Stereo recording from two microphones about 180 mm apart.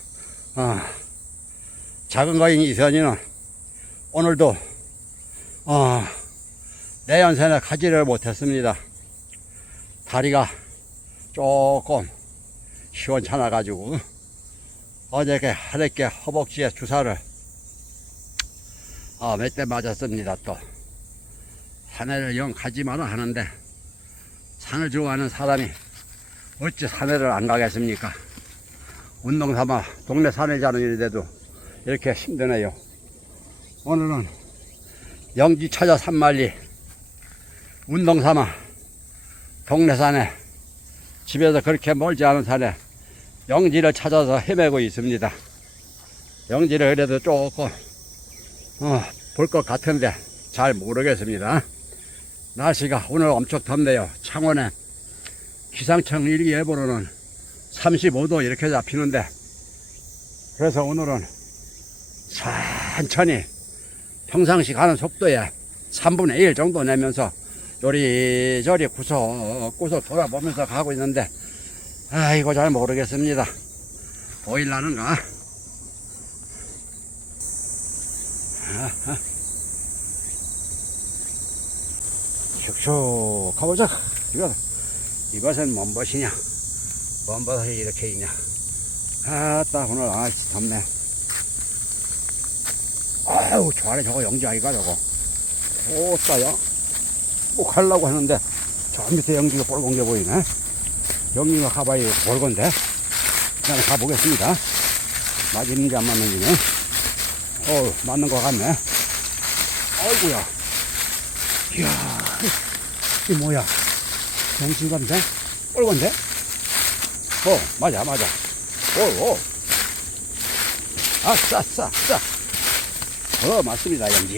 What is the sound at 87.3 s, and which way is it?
Cricket, 5° right (ahead or behind).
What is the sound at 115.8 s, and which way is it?
Speech, 10° right (ahead or behind).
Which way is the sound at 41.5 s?
Centre (ahead or behind).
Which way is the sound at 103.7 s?
5° right (ahead or behind).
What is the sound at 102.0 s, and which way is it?
Speech, 10° left (ahead or behind).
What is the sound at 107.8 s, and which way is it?
Speech, 10° right (ahead or behind).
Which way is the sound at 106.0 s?
Centre (ahead or behind).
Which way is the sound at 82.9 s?
15° right (ahead or behind).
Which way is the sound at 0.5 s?
15° right (ahead or behind).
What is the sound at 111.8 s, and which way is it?
Speech, 5° right (ahead or behind).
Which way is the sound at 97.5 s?
15° right (ahead or behind).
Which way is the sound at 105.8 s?
10° right (ahead or behind).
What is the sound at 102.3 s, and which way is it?
Cricket, 5° right (ahead or behind).